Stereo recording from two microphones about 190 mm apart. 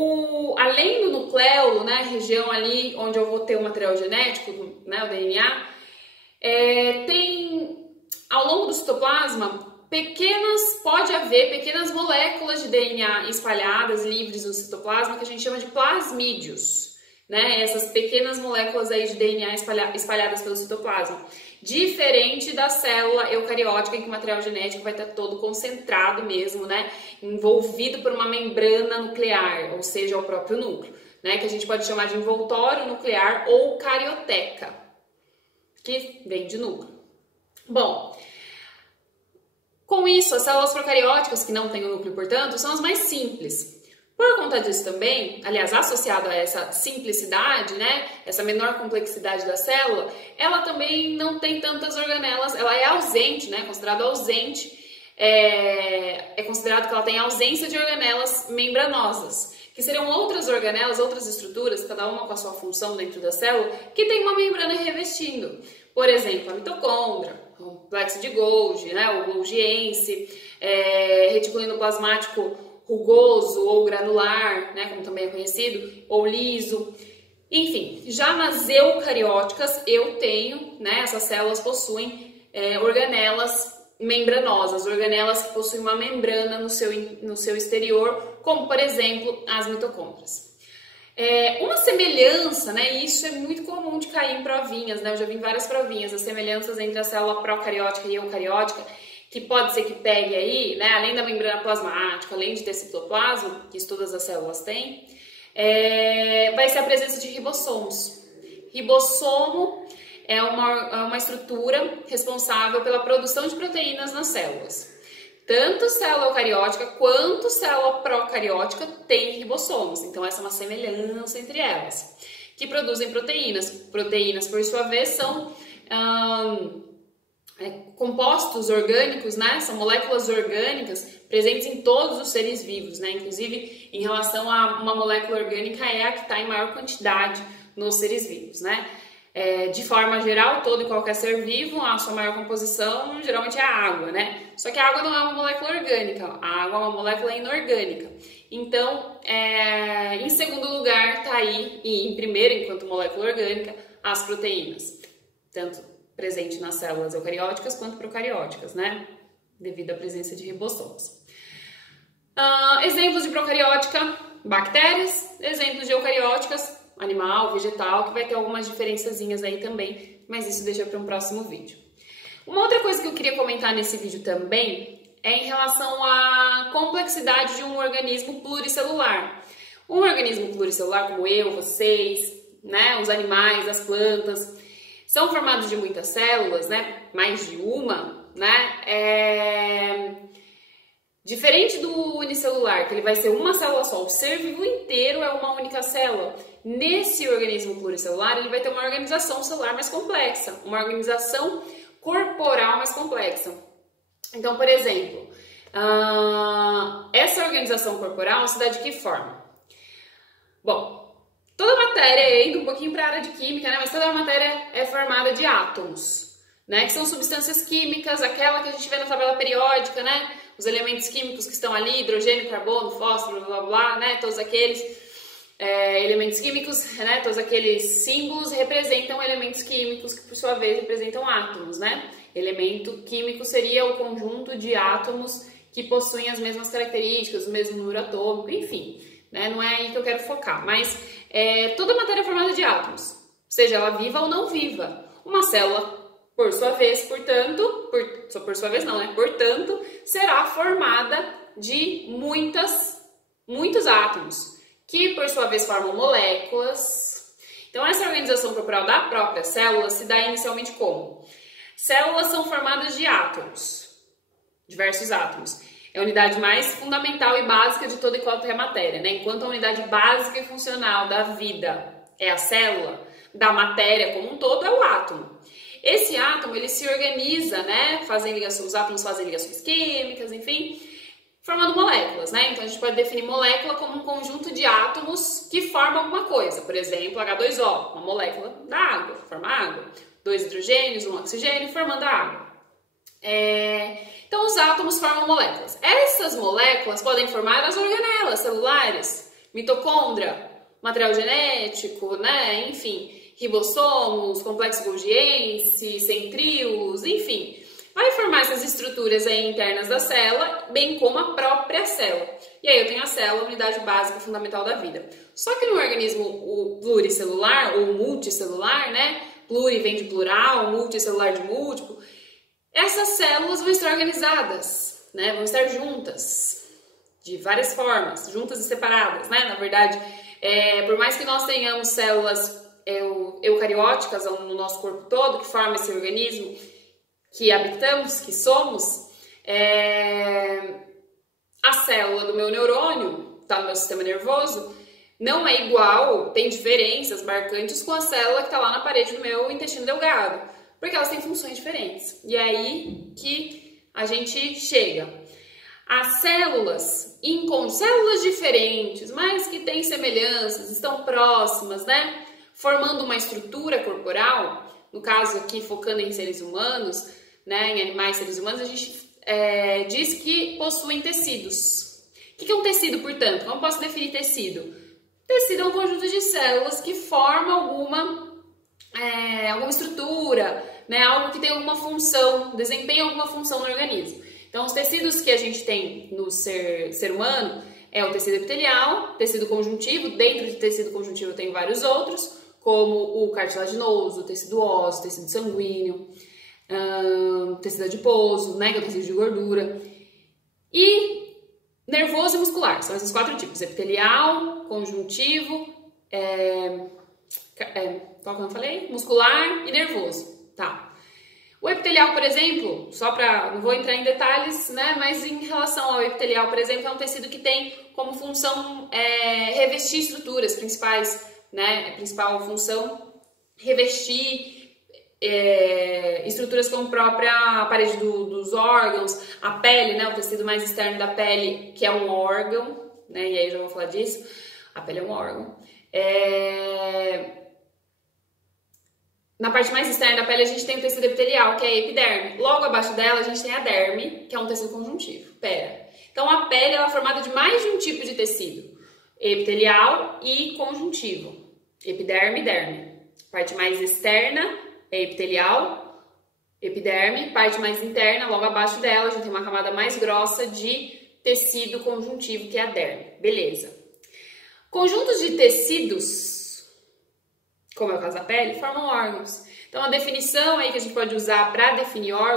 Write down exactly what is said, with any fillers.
O, além do nucleolo, né, região ali onde eu vou ter o material genético, né, o D N A, é, tem ao longo do citoplasma pequenas, pode haver pequenas moléculas de D N A espalhadas, livres no citoplasma, que a gente chama de plasmídeos, né, essas pequenas moléculas aí de D N A espalha, espalhadas pelo citoplasma. Diferente da célula eucariótica, em que o material genético vai estar todo concentrado mesmo, né? Envolvido por uma membrana nuclear, ou seja, o próprio núcleo, né? Que a gente pode chamar de envoltório nuclear ou carioteca, que vem de núcleo. Bom, com isso, as células procarióticas, que não têm o núcleo, portanto, são as mais simples. Por conta disso também, aliás, associado a essa simplicidade, né, essa menor complexidade da célula, ela também não tem tantas organelas, ela é ausente, né, considerado ausente, é, é considerado que ela tem ausência de organelas membranosas, que seriam outras organelas, outras estruturas, cada uma com a sua função dentro da célula, que tem uma membrana revestindo. Por exemplo, a mitocôndria, o complexo de Golgi, né, o golgiense, é, retículo endoplasmático rugoso ou granular, né, como também é conhecido, ou liso. Enfim, já nas eucarióticas eu tenho, né, essas células possuem é, organelas membranosas, organelas que possuem uma membrana no seu, no seu exterior, como por exemplo as mitocôndrias. É, uma semelhança, né, e isso é muito comum de cair em provinhas, né, eu já vi em várias provinhas, as semelhanças entre a célula procariótica e eucariótica, que pode ser que pegue aí, né, além da membrana plasmática, além de ter citoplasma, que todas as células têm, é, vai ser a presença de ribossomos. Ribossomo é uma, é uma estrutura responsável pela produção de proteínas nas células. Tanto célula eucariótica quanto célula procariótica tem ribossomos, então essa é uma semelhança entre elas, que produzem proteínas. Proteínas, por sua vez, são... Hum, É, compostos orgânicos, né? São moléculas orgânicas presentes em todos os seres vivos, né? Inclusive, em relação a uma molécula orgânica, é a que está em maior quantidade nos seres vivos, né? É, de forma geral, todo e qualquer ser vivo, a sua maior composição geralmente é a água, né? Só que a água não é uma molécula orgânica, a água é uma molécula inorgânica. Então, é, em segundo lugar, está aí, e em primeiro, enquanto molécula orgânica, as proteínas. Tanto presente nas células eucarióticas quanto procarióticas, né? Devido à presença de ribossomos. Uh, exemplos de procariótica, bactérias. Exemplos de eucarióticas, animal, vegetal, que vai ter algumas diferençazinhas aí também, mas isso deixa para um próximo vídeo. Uma outra coisa que eu queria comentar nesse vídeo também é em relação à complexidade de um organismo pluricelular. Um organismo pluricelular como eu, vocês, né? Os animais, as plantas... são formados de muitas células, né? Mais de uma, né? É... Diferente do unicelular, que ele vai ser uma célula só, o ser vivo inteiro é uma única célula. Nesse organismo pluricelular, ele vai ter uma organização celular mais complexa, uma organização corporal mais complexa. Então, por exemplo, uh... essa organização corporal se dá de que forma? Bom, toda matéria, indo um pouquinho para a área de química, né? Mas toda matéria é formada de átomos, né? Que são substâncias químicas, aquela que a gente vê na tabela periódica, né? Os elementos químicos que estão ali, hidrogênio, carbono, fósforo, blá, blá, blá, né? Todos aqueles é, elementos químicos, né? Todos aqueles símbolos representam elementos químicos que, por sua vez, representam átomos, né? Elemento químico seria o conjunto de átomos que possuem as mesmas características, o mesmo número atômico, enfim, né? Não é aí que eu quero focar, mas é, toda matéria é formada de átomos, seja ela viva ou não viva. Uma célula, por sua vez, portanto, por, só por sua vez não, né? Portanto, será formada de muitas, muitos átomos. que por sua vez formam moléculas. Então essa organização corporal da própria célula se dá inicialmente como? Células são formadas de átomos, diversos átomos. É a unidade mais fundamental e básica de toda e qualquer matéria, né? Enquanto a unidade básica e funcional da vida é a célula, da matéria como um todo é o átomo. Esse átomo, ele se organiza, né? Fazem ligações, os átomos fazem ligações químicas, enfim, formando moléculas, né? Então a gente pode definir molécula como um conjunto de átomos que formam alguma coisa. Por exemplo, H dois O, uma molécula da água, forma água. Dois hidrogênios, um oxigênio, formando a água. É... Então os átomos formam moléculas. Essas moléculas podem formar as organelas celulares, mitocôndria, material genético, né? Enfim, ribossomos, complexo golgiense, centríolos, enfim. Vai formar essas estruturas aí internas da célula, bem como a própria célula. E aí eu tenho a célula, a unidade básica fundamental da vida. Só que no organismo pluricelular ou multicelular, né? Pluri vem de plural, multicelular de múltiplo. Essas células vão estar organizadas, né? Vão estar juntas, de várias formas, juntas e separadas, né? Na verdade, é, por mais que nós tenhamos células eucarióticas no nosso corpo todo, que formam esse organismo que habitamos, que somos, é... a célula do meu neurônio, está no meu sistema nervoso, não é igual, tem diferenças marcantes com a célula que está lá na parede do meu intestino delgado, porque elas têm funções diferentes. E é aí que a gente chega. As células, com células diferentes, mas que têm semelhanças, estão próximas, né? Formando uma estrutura corporal, no caso aqui focando em seres humanos, né, em animais e seres humanos, a gente é, diz que possuem tecidos. O que é um tecido, portanto? Como posso definir tecido? Tecido é um conjunto de células que formam alguma, é, alguma estrutura, né, algo que tem alguma função, desempenha alguma função no organismo. Então, os tecidos que a gente tem no ser, ser humano é o tecido epitelial, tecido conjuntivo. Dentro do tecido conjuntivo tem vários outros, como o cartilaginoso, o tecido ósseo, o tecido sanguíneo, hum, tecido adiposo, né, que é o tecido de gordura, e nervoso e muscular. São esses quatro tipos: epitelial, conjuntivo, é, é, qual que eu falei? Muscular e nervoso. Tá. O epitelial, por exemplo, só para, não vou entrar em detalhes, né, mas em relação ao epitelial, por exemplo, é um tecido que tem como função é, revestir estruturas principais, né, a principal função, revestir é, estruturas como a própria parede do, dos órgãos, a pele, né, o tecido mais externo da pele, que é um órgão, né, e aí já vou falar disso, a pele é um órgão. É... Na parte mais externa da pele a gente tem o tecido epitelial, que é a epiderme. Logo abaixo dela a gente tem a derme, que é um tecido conjuntivo. Pera. Então a pele ela é formada de mais de um tipo de tecido, epitelial e conjuntivo. Epiderme e derme. Parte mais externa é epitelial, epiderme. Parte mais interna, logo abaixo dela, a gente tem uma camada mais grossa de tecido conjuntivo, que é a derme. Beleza. Conjuntos de tecidos, como é o caso da pele, formam órgãos. Então a definição aí que a gente pode usar para definir órgãos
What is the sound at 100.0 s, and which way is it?
A woman's voice, 5° left (ahead or behind).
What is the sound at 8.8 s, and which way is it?
A woman's voice, centre (ahead or behind).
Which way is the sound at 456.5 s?
5° left (ahead or behind).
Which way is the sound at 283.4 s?
Centre (ahead or behind).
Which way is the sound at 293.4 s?
10° left (ahead or behind).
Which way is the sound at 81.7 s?
20° right (ahead or behind).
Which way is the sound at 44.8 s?
Centre (ahead or behind).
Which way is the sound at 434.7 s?
Centre (ahead or behind).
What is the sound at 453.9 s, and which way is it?
A woman's voice, 5° left (ahead or behind).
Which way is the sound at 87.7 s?
5° left (ahead or behind).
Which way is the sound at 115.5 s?
5° left (ahead or behind).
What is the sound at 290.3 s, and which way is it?
Speech, 55° left (ahead or behind).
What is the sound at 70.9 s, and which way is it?
Speech, 5° left (ahead or behind).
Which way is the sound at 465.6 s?
5° left (ahead or behind).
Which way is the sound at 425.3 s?
Centre (ahead or behind).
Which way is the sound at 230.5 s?
10° left (ahead or behind).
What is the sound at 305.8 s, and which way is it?
A woman's voice, 5° left (ahead or behind).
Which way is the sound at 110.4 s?
5° left (ahead or behind).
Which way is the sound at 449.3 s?
5° left (ahead or behind).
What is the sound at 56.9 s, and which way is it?
A woman's voice, centre (ahead or behind).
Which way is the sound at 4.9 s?
5° left (ahead or behind).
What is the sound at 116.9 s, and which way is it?
A woman's voice, centre (ahead or behind).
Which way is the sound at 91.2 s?
10° left (ahead or behind).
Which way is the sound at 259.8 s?
5° left (ahead or behind).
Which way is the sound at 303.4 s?
Centre (ahead or behind).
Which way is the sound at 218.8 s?
5° left (ahead or behind).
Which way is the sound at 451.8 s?
5° left (ahead or behind).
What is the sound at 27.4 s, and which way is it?
A woman's voice, centre (ahead or behind).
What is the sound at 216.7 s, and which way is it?
A woman's voice, 65° left (ahead or behind).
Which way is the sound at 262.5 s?
5° left (ahead or behind).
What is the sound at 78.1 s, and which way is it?
Speech, centre (ahead or behind).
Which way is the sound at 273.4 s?
Centre (ahead or behind).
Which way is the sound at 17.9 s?
Centre (ahead or behind).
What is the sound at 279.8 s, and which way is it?
A woman's voice, centre (ahead or behind).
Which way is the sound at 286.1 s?
Centre (ahead or behind).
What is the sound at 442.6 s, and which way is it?
A woman's voice, centre (ahead or behind).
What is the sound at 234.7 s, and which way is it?
A woman's voice, 10° left (ahead or behind).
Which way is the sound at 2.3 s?
Centre (ahead or behind).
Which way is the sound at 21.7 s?
5° left (ahead or behind).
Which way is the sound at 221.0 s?
Centre (ahead or behind).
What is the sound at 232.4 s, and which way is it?
A woman's voice, 10° left (ahead or behind).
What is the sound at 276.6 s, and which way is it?
A woman's voice, centre (ahead or behind).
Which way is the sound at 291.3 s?
5° left (ahead or behind).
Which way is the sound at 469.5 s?
5° left (ahead or behind).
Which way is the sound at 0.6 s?
10° left (ahead or behind).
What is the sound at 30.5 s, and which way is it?
A woman's voice, centre (ahead or behind).